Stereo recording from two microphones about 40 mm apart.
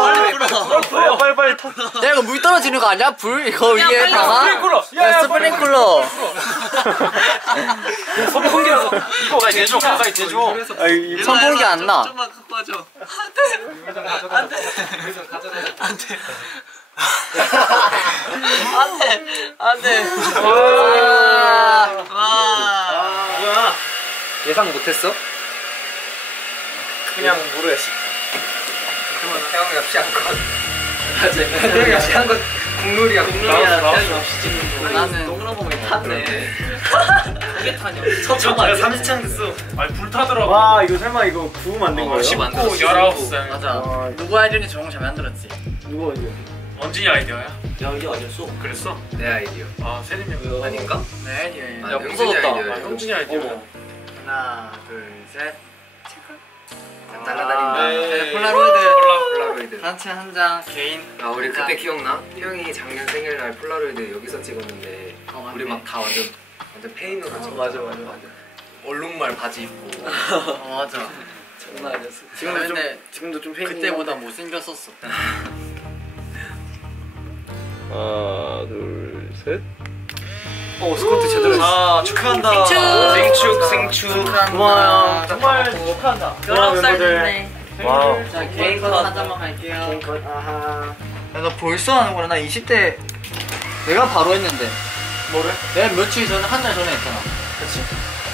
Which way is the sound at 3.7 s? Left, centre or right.
Centre.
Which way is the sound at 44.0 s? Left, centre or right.
Centre.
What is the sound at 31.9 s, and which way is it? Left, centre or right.
Speech, centre.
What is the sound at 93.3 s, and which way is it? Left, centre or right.
Music, left.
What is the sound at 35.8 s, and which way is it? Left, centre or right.
Speech, centre.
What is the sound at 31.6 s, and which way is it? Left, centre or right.
Speech, left.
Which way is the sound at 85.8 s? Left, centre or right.
Centre.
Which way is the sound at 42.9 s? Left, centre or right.
Centre.